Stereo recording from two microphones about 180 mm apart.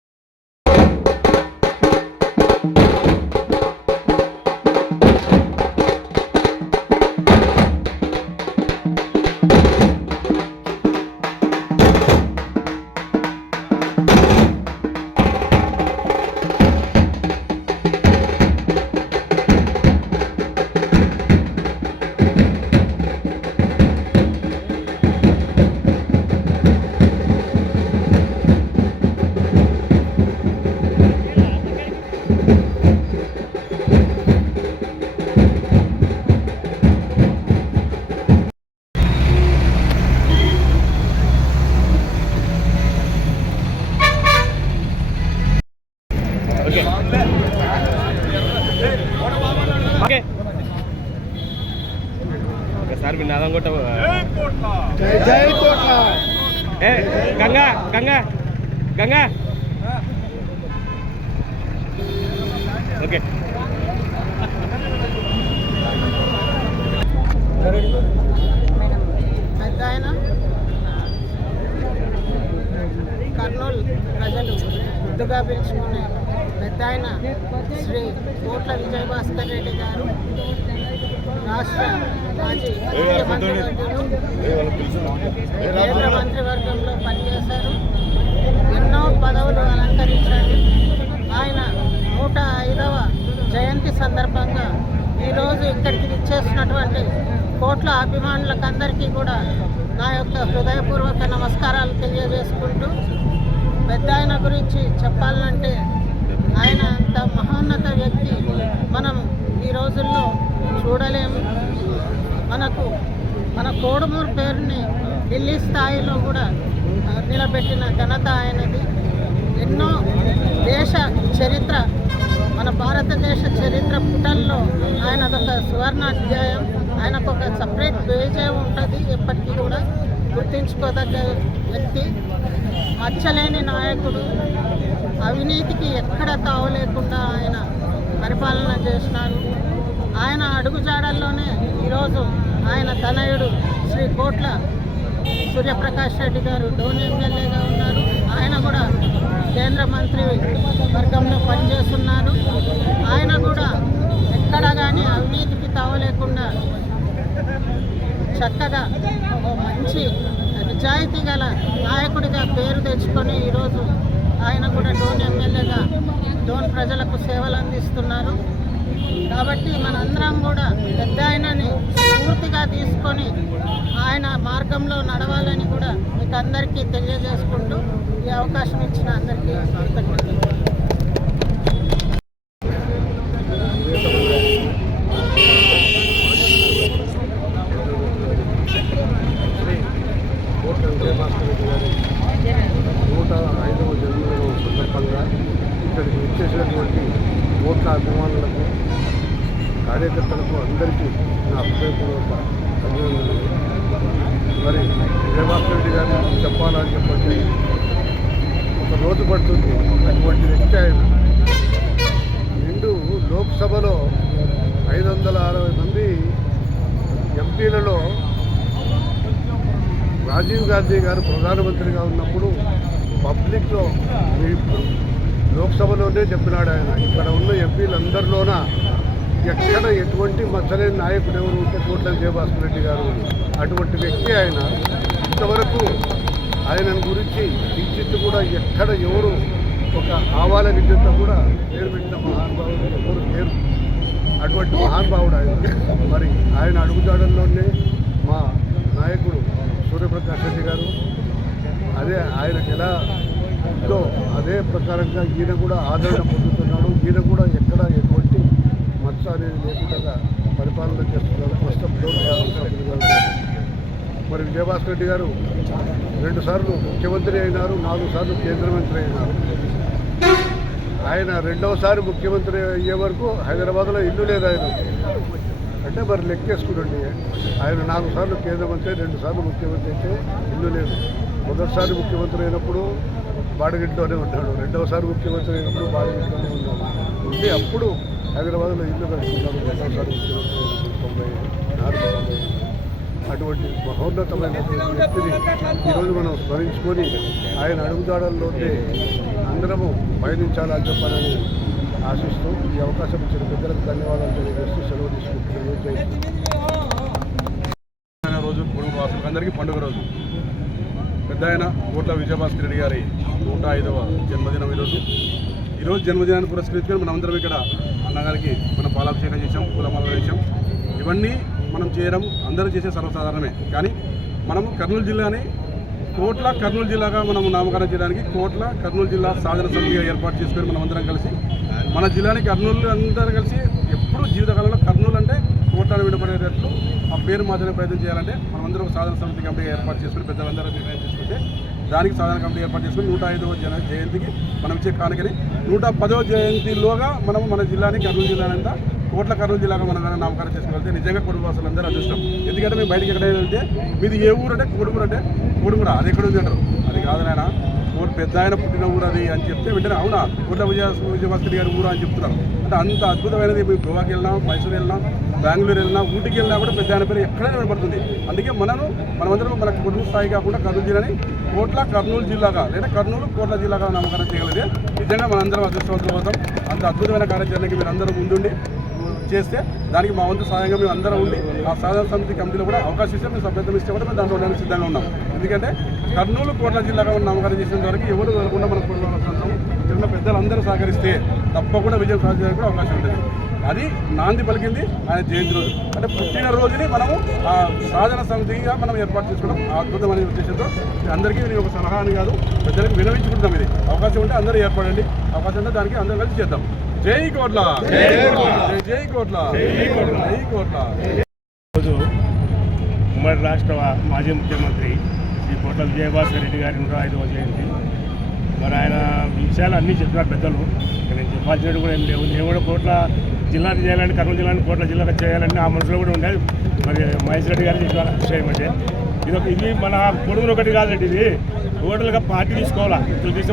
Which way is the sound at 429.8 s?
5° left (ahead or behind).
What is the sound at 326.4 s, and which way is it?
A man's voice, 10° right (ahead or behind).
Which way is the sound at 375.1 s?
15° right (ahead or behind).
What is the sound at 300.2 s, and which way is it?
Speech, 5° right (ahead or behind).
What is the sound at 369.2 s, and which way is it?
A man's voice, 15° right (ahead or behind).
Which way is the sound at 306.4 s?
20° right (ahead or behind).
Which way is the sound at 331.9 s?
10° right (ahead or behind).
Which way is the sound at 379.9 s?
10° right (ahead or behind).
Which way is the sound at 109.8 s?
5° right (ahead or behind).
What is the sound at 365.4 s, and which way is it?
A man's voice, 10° right (ahead or behind).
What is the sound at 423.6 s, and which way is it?
Speech, 5° left (ahead or behind).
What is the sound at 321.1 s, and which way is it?
A man's voice, 10° right (ahead or behind).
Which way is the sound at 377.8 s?
80° right.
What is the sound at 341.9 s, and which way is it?
A man's voice, 10° right (ahead or behind).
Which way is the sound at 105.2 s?
Centre (ahead or behind).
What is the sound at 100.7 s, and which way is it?
Speech, 5° right (ahead or behind).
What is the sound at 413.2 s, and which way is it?
Vehicle, 5° left (ahead or behind).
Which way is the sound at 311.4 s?
10° right (ahead or behind).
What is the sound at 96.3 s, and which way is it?
Speech, 5° right (ahead or behind).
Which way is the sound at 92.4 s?
5° right (ahead or behind).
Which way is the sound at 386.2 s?
10° right (ahead or behind).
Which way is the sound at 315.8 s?
15° right (ahead or behind).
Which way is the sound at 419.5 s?
5° left (ahead or behind).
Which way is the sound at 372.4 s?
10° right (ahead or behind).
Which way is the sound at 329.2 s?
10° right (ahead or behind).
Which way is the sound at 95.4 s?
5° right (ahead or behind).